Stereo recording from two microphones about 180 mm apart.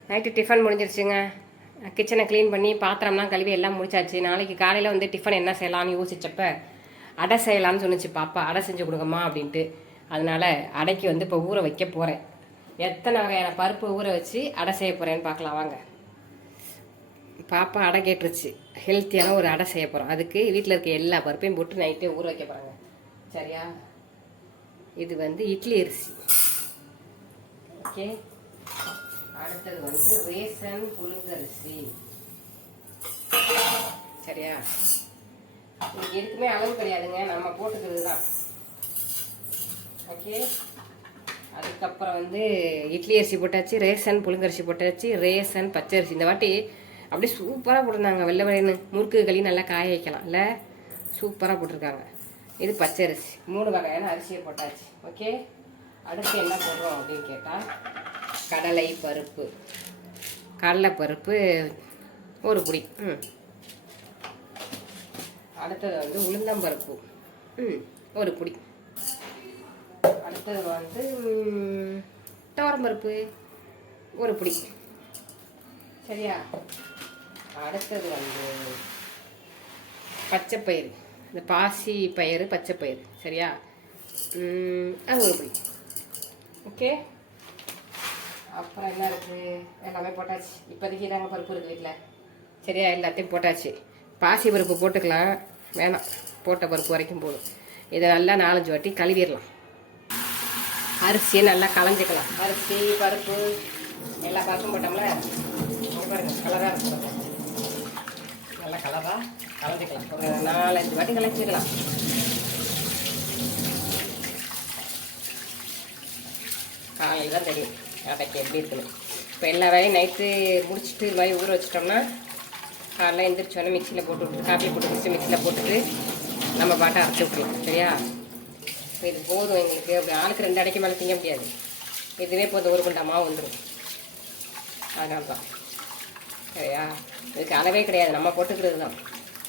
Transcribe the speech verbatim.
Night tiffin முடிஞ்சிருச்சுங்க. கிச்சனை clean பண்ணி பாத்திரம்லாம் கழுவி எல்லாம் முடிச்சாச்சு. நாளைக்கு காலையில் வந்து டிஃபன் என்ன செய்யலாம்னு யோசிச்சப்ப அடை செய்யலாம்னு சொன்னிச்சு பாப்பா. அடை செஞ்சு கொடுங்கம்மா அப்படின்ட்டு. அதனால் அடைக்கு வந்து இப்போ ஊற வைக்க போகிறேன். எத்தனை வகையான பருப்பு ஊற வச்சு அடை செய்ய போகிறேன்னு பார்க்கலாம் வாங்க. பாப்பா அடை கேட்டுருச்சு. ஹெல்த்தியான ஒரு அடை செய்ய போகிறோம். அதுக்கு வீட்டில் இருக்க எல்லா பருப்பையும் போட்டு நைட்டே ஊற வைக்க போகிறாங்க. சரியா? இது வந்து இட்லி அரிசி. ஓகே. அடுத்தது வந்து ரேசன் புழுங்கரிசி. சரியா? இது எதுக்குமே அளவு கிடையாதுங்க, நம்ம போட்டுக்கிறது தான். ஓகே. அதுக்கப்புறம் வந்து இட்லி அரிசி போட்டாச்சு, ரேசன் புழுங்கரிசி போட்டாச்சு, ரேசன் பச்சரிசி. இந்த வாட்டி அப்படியே சூப்பராக போட்டிருந்தாங்க. வெள்ளை வெள்ளைன்னு முறுக்கு களி நல்லா காய வைக்கலாம் இல்லை, சூப்பராக போட்டிருக்காங்க. இது பச்சரிசி. மூணு வகையான அரிசியை போட்டாச்சு. ஓகே. அடுத்து என்ன போடுறோம் அப்படின்னு கேட்டால் கடலை பருப்பு. கடலை பருப்பு ஒரு புடி. ம் அடுத்தது வந்து உளுந்தம்பருப்பு. ம் ஒரு புடி. அடுத்தது வந்து துவரம்பருப்பு ஒரு புடி. சரியா? அடுத்தது வந்து பச்சைப்பயிறு. இந்த பாசி பயிறு பச்சைப்பயிறு. சரியா? அது ஒரு புடி. ஓகே. அப்புறம் என்ன இருக்குது? எல்லாமே போட்டாச்சு. இப்போதைக்கு தாங்க பருப்பு இருக்குது வீட்டில். சரியா? எல்லாத்தையும் போட்டாச்சு. பாசி பருப்பு போட்டுக்கலாம், வேணாம், போட்ட பருப்பு வரைக்கும் போதும். இதை நல்லா நாலஞ்சு வாட்டி கழுவிடலாம். அரிசியை நல்லா களைஞ்சிக்கலாம். அரிசி பருப்பு எல்லா பருப்பும் போட்டோம்ல, பாருங்க கலராக இருக்கும். நல்லா கலராக களைஞ்சிக்கலாம். ஒரு நாலஞ்சு வாட்டி களைஞ்சிக்கலாம். காலையில் தான் தெரியும் அடைக்கு எப்படி இருக்கணும். இப்போ எல்லா வேலையும் நைட்டு முடிச்சுட்டு இது மாதிரி ஊற வச்சிட்டோம்னா காலையில் எழுந்திரிச்சோன்னே மிக்சியில் போட்டு விட்டு காஃபி போட்டு வச்சு மிக்சியில் போட்டுட்டு நம்ம பாட்டை அரைச்சி விட்டுலாம். சரியா? இப்போ இது போதும் எங்களுக்கு. அப்படி ஆளுக்கு ரெண்டு அடைக்கு மேலே திங்க முடியாது. இதுவே போதும், ஒரு குண்டா மாவு வந்துடும். அதனால தான். சரியா? இதுக்கு அளவே கிடையாது, நம்ம போட்டுக்கிறது தான்.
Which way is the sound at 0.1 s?
10° left (ahead or behind).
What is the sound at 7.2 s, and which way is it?
A woman's voice, 5° left (ahead or behind).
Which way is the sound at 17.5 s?
60° right (ahead or behind).